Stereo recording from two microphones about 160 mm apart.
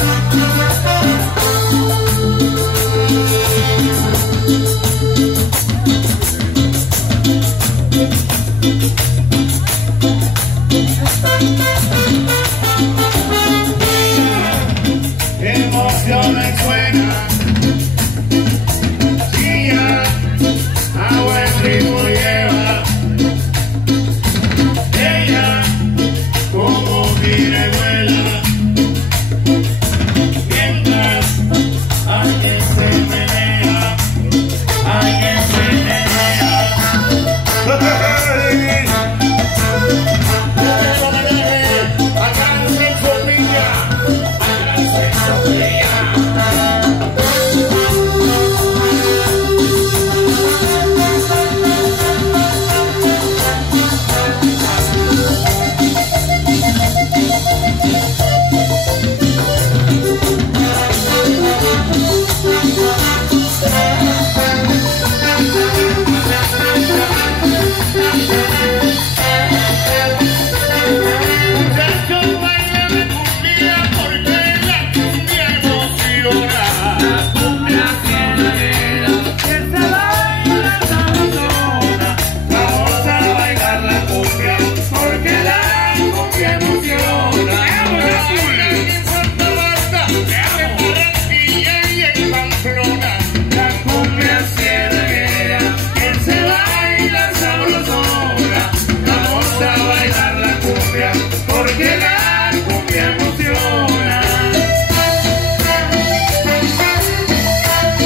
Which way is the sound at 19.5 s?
70° right (ahead or behind).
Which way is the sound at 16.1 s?
60° right (ahead or behind).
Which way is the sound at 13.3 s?
40° right (ahead or behind).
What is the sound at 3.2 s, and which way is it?
Music, 30° right (ahead or behind).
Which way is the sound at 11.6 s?
35° right (ahead or behind).